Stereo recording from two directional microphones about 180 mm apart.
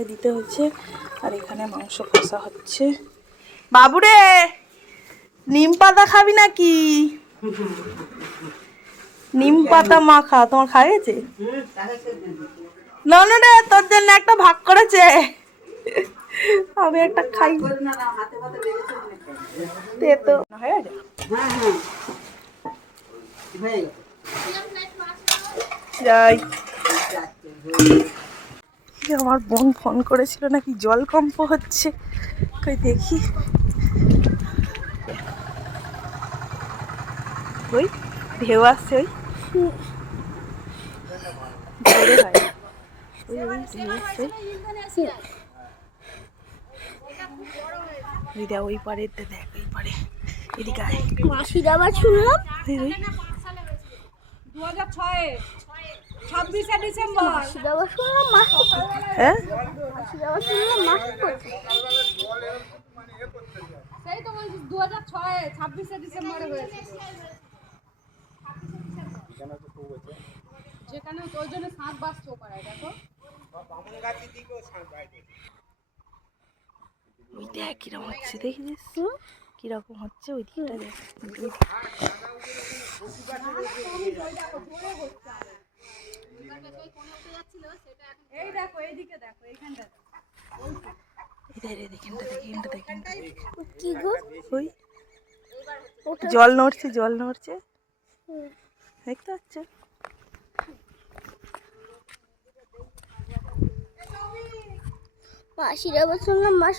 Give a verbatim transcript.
দিতে হচ্ছে। আর এখানে মাংস কষা হচ্ছে। বাবুরে নিম পাতা খাবি নাকি? নিম পাতা মাখা তোমার খাইয়েছে? না না রে, তোর জন্য একটা ভাগ করেছে, আমি একটা খাই। তো হয়ে গেছে। যাই, আমার বোন ফোন করেছিল নাকি জল কম্প হচ্ছে, কই দেখি। ওই ঢেউ আসছে, ওই ওই পারে দেখ, ওই পারে এদিকে আয়। মাসির আবার শুনলাম দু হাজার ছয় ছাব্বিশে ডিসেম্বর। মাসির আবার শুনলাম মাস, হ্যাঁ মাসির আবার শুনলাম মাস করছে। সেই তো বলছি দু হাজার ছয় ছাব্বিশে ডিসেম্বরে হয়েছে। যেখানে ওই জন্য সাত বাজছে ওপাড়ায়, দেখো বামনগাছি দিকেও সাত বাজছে। ওই দেখ কিরকম হচ্ছে, দেখিস কিরকম হচ্ছে ওই দিকটা দেখ। এই দেখো এইদিকে দেখো, এইখানটা জল নড়ছে, জল নড়ছে দেখতে পাচ্ছ? মাসির আবার শুনলাম মাস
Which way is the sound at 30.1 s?
20° left (ahead or behind).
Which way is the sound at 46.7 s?
55° left (ahead or behind).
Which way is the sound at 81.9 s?
45° left (ahead or behind).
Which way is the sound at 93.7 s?
60° left (ahead or behind).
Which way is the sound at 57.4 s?
40° left (ahead or behind).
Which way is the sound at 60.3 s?
60° left (ahead or behind).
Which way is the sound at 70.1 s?
45° left (ahead or behind).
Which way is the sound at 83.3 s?
50° left (ahead or behind).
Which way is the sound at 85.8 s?
55° left (ahead or behind).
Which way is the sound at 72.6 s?
50° left (ahead or behind).